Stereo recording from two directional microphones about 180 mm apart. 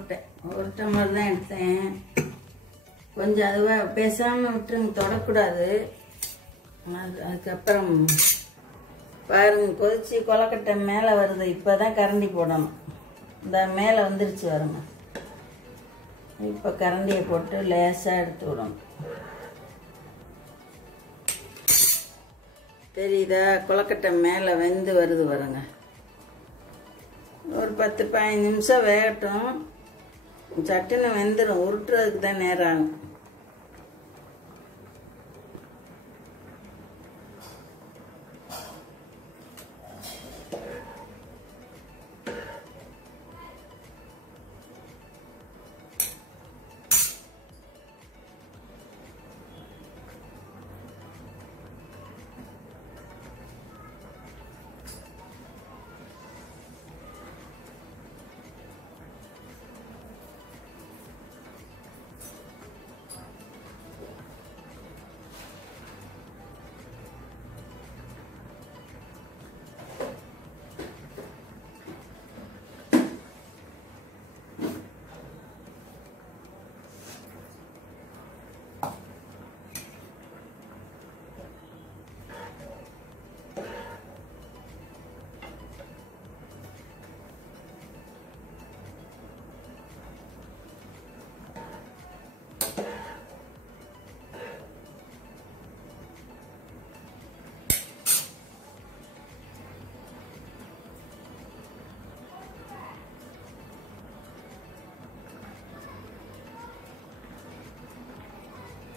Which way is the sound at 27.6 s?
45° left (ahead or behind).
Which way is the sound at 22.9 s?
65° left (ahead or behind).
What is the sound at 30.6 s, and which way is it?
Speech, 40° left (ahead or behind).